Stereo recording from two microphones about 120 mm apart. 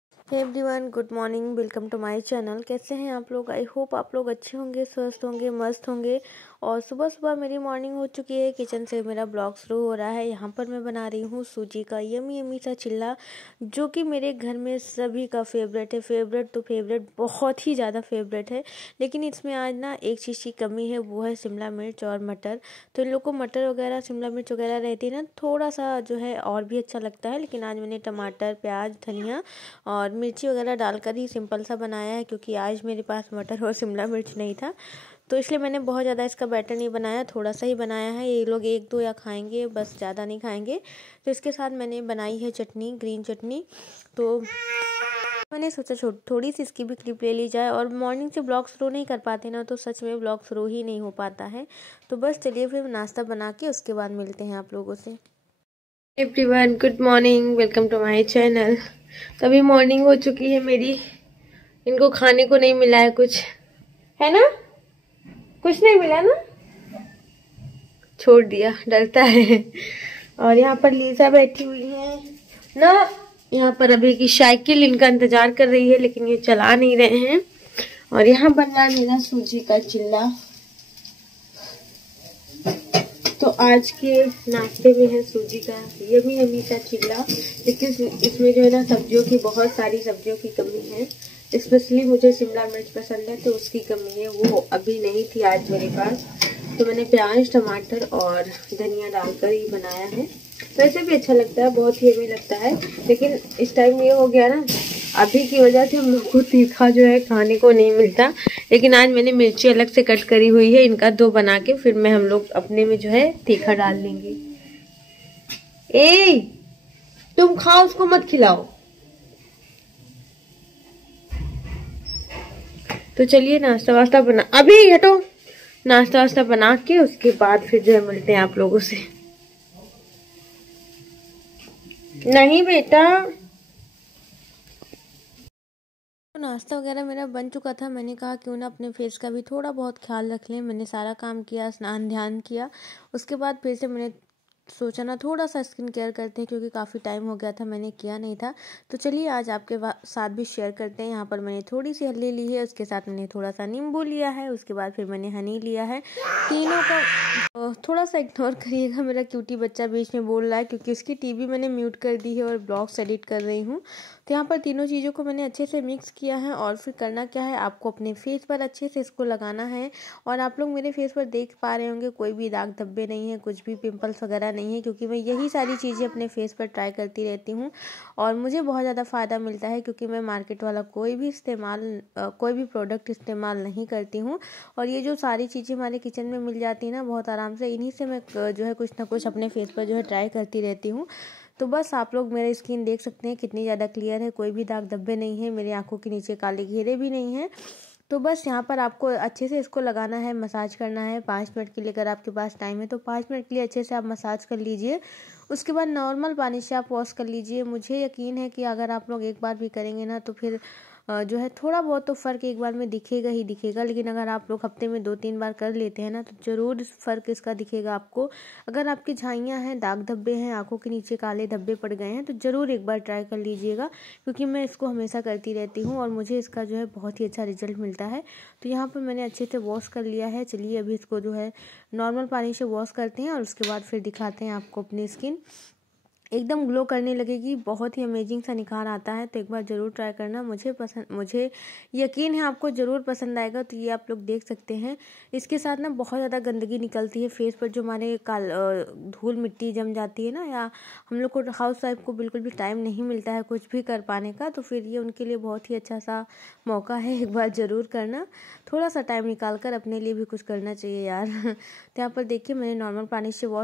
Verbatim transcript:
Hey everyone, good morning, welcome to my channel. कैसे हैं आप लोग? आई होप आप लोग अच्छे होंगे, स्वस्थ होंगे, मस्त होंगे। और सुबह सुबह मेरी मॉर्निंग हो चुकी है, किचन से मेरा ब्लॉग शुरू हो रहा है। यहाँ पर मैं बना रही हूँ सूजी का यमी यमी सा चिल्ला, जो कि मेरे घर में सभी का फेवरेट है। फेवरेट तो फेवरेट, बहुत ही ज़्यादा फेवरेट है। लेकिन इसमें आज ना एक चीज़ की कमी है, वो है शिमला मिर्च और मटर। तो इन लोग को मटर वगैरह, शिमला मिर्च वगैरह रहती है ना, थोड़ा सा जो है और भी अच्छा लगता है। लेकिन आज मैंने टमाटर, प्याज, धनिया और मिर्ची वगैरह डालकर ही सिंपल सा बनाया है, क्योंकि आज मेरे पास मटर और शिमला मिर्च नहीं था। तो इसलिए मैंने बहुत ज़्यादा इसका बैटर नहीं बनाया, थोड़ा सा ही बनाया है। ये लोग एक दो या खाएंगे, बस ज़्यादा नहीं खाएंगे। तो इसके साथ मैंने बनाई है चटनी, ग्रीन चटनी। तो मैंने सोचा थोड़ी सी इसकी भी क्लिप ले ली जाए। और मॉर्निंग से ब्लॉग शुरू नहीं कर पाते ना, तो सच में ब्लॉग शुरू ही नहीं हो पाता है। तो बस चलिए फिर नाश्ता बना के उसके बाद मिलते हैं आप लोगों से। Everyone, good morning, welcome to my channel. तभी मॉर्निंग हो चुकी है मेरी। इनको खाने को नहीं मिला है कुछ, है ना? कुछ नहीं मिला ना, छोड़ दिया, डरता है। और यहाँ पर लीजा बैठी हुई है ना। यहाँ पर अभी की साइकिल इनका इंतजार कर रही है, लेकिन ये चला नहीं रहे हैं। और यहाँ बन रहा है मेरा सूजी का चिल्ला। तो आज के नाश्ते में है सूजी का यमी यमी सा चिल्ला। लेकिन इसमें जो है ना, सब्जियों की, बहुत सारी सब्जियों की कमी है। स्पेशली मुझे शिमला मिर्च पसंद है, तो उसकी कमी है, वो अभी नहीं थी आज मेरे पास। तो मैंने प्याज, टमाटर और धनिया डालकर ही बनाया है। वैसे भी अच्छा लगता है, बहुत ही यमी लगता है। लेकिन इस टाइम ये हो गया ना, अभी की वजह से हम लोग को तीखा जो है खाने को नहीं मिलता। लेकिन आज मैंने मिर्ची अलग से कट करी हुई है, इनका दो बना के फिर मैं हम लोग अपने में जो है तीखा डाल लेंगे। ए तुम खाओ, उसको मत खिलाओ। तो चलिए नाश्ता वास्ता बना, अभी हटो, नाश्ता वास्ता बना के उसके बाद फिर जो है मिलते हैं आप लोगों से। नहीं बेटा, नाश्ता वगैरह मेरा बन चुका था। मैंने कहा क्यों ना अपने फेस का भी थोड़ा बहुत ख्याल रख लें। मैंने सारा काम किया, स्नान ध्यान किया। उसके बाद फिर से मैंने सोचा ना थोड़ा सा स्किन केयर करते हैं, क्योंकि काफ़ी टाइम हो गया था मैंने किया नहीं था। तो चलिए आज आपके साथ भी शेयर करते हैं। यहाँ पर मैंने थोड़ी सी हल्दी ली है, उसके साथ मैंने थोड़ा सा नींबू लिया है, उसके बाद फिर मैंने हनी लिया है। तीनों का थोड़ा सा इग्नोर करिएगा, मेरा क्यूटी बच्चा बीच में बोल रहा है, क्योंकि उसकी टीवी मैंने म्यूट कर दी है और ब्लॉग्स एडिट कर रही हूँ। तो यहाँ पर तीनों चीज़ों को मैंने अच्छे से मिक्स किया है। और फिर करना क्या है, आपको अपने फेस पर अच्छे से इसको लगाना है। और आप लोग मेरे फेस पर देख पा रहे होंगे, कोई भी दाग धब्बे नहीं है, कुछ भी पिंपल्स वगैरह नहीं है, क्योंकि मैं यही सारी चीज़ें अपने फेस पर ट्राई करती रहती हूँ। और मुझे बहुत ज़्यादा फ़ायदा मिलता है, क्योंकि मैं मार्केट वाला कोई भी इस्तेमाल कोई भी प्रोडक्ट इस्तेमाल नहीं करती हूँ। और ये जो सारी चीज़ें हमारे किचन में मिल जाती है ना, बहुत आराम से, इन्हीं से मैं जो है कुछ ना कुछ अपने फेस पर जो है ट्राई करती रहती हूँ। तो बस आप लोग मेरी स्किन देख सकते हैं कितनी ज़्यादा क्लियर है, कोई भी दाग धब्बे नहीं है, मेरी आंखों के नीचे काले घेरे भी नहीं हैं। तो बस यहाँ पर आपको अच्छे से इसको लगाना है, मसाज करना है पाँच मिनट के लिए। अगर आपके पास टाइम है तो पाँच मिनट के लिए अच्छे से आप मसाज कर लीजिए। उसके बाद नॉर्मल पानी से आप वॉश कर लीजिए। मुझे यकीन है कि अगर आप लोग एक बार भी करेंगे ना, तो फिर जो है थोड़ा बहुत तो फ़र्क एक बार में दिखेगा ही दिखेगा। लेकिन अगर आप लोग हफ्ते में दो तीन बार कर लेते हैं ना, तो ज़रूर फ़र्क इसका दिखेगा आपको। अगर आपकी झाइयाँ हैं, दाग धब्बे हैं, आंखों के नीचे काले धब्बे पड़ गए हैं, तो ज़रूर एक बार ट्राई कर लीजिएगा, क्योंकि मैं इसको हमेशा करती रहती हूँ और मुझे इसका जो है बहुत ही अच्छा रिजल्ट मिलता है। तो यहाँ पर मैंने अच्छे से वॉश कर लिया है। चलिए अभी इसको जो है नॉर्मल पानी से वॉश करते हैं और उसके बाद फिर दिखाते हैं आपको अपनी स्किन। एकदम ग्लो करने लगेगी, बहुत ही अमेजिंग सा निखार आता है। तो एक बार ज़रूर ट्राई करना, मुझे पसंद मुझे यकीन है आपको ज़रूर पसंद आएगा। तो ये आप लोग देख सकते हैं, इसके साथ ना बहुत ज़्यादा गंदगी निकलती है फेस पर, जो हमारे काल धूल मिट्टी जम जाती है ना, या हम लोग को हाउस वाइफ को बिल्कुल भी टाइम नहीं मिलता है कुछ भी कर पाने का, तो फिर ये उनके लिए बहुत ही अच्छा सा मौका है। एक बार ज़रूर करना, थोड़ा सा टाइम निकाल कर अपने लिए भी कुछ करना चाहिए यार। तो यहाँ पर देखिए मैंने नॉर्मल पानी से वॉश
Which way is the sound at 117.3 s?
30° right (ahead or behind).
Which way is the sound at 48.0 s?
15° left (ahead or behind).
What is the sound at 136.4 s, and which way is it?
A woman's voice, 55° left (ahead or behind).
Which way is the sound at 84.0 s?
5° left (ahead or behind).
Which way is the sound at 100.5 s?
5° left (ahead or behind).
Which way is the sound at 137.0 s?
30° left (ahead or behind).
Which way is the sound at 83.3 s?
25° left (ahead or behind).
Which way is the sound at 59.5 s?
10° right (ahead or behind).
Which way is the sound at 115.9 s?
15° right (ahead or behind).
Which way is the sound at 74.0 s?
5° right (ahead or behind).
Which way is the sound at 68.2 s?
5° right (ahead or behind).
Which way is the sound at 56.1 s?
10° left (ahead or behind).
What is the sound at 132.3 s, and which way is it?
A woman's voice, 10° left (ahead or behind).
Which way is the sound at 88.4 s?
5° left (ahead or behind).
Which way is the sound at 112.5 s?
5° left (ahead or behind).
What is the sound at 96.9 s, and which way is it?
Speech, centre (ahead or behind).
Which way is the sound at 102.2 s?
Centre (ahead or behind).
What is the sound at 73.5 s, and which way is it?
Speech, 35° right (ahead or behind).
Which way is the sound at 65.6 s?
5° left (ahead or behind).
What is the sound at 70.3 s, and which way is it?
A woman's voice, 20° right (ahead or behind).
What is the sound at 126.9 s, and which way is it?
A woman's voice, 10° left (ahead or behind).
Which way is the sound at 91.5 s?
10° left (ahead or behind).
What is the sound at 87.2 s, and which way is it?
Stir, 85° right.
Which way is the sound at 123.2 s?
5° right (ahead or behind).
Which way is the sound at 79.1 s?
30° left (ahead or behind).